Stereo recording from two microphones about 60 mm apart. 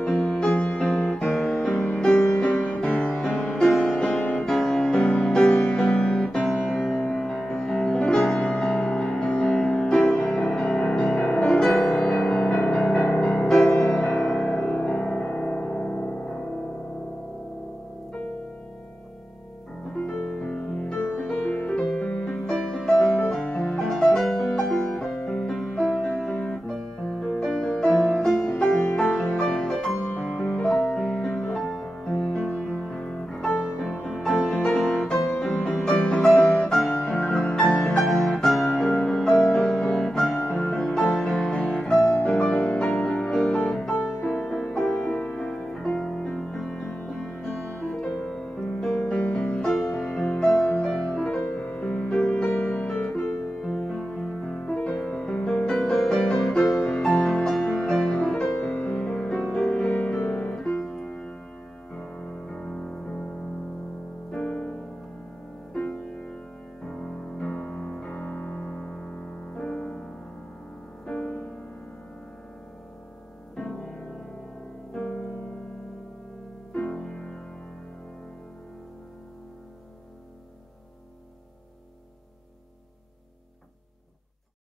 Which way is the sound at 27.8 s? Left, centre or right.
Centre.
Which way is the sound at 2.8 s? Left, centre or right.
Centre.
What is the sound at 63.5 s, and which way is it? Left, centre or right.
Music, centre.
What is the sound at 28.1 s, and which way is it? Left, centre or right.
Music, centre.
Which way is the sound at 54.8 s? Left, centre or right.
Centre.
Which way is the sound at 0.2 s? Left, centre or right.
Centre.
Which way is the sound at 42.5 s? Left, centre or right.
Centre.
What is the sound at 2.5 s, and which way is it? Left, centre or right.
Music, left.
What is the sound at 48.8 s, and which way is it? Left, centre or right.
Music, centre.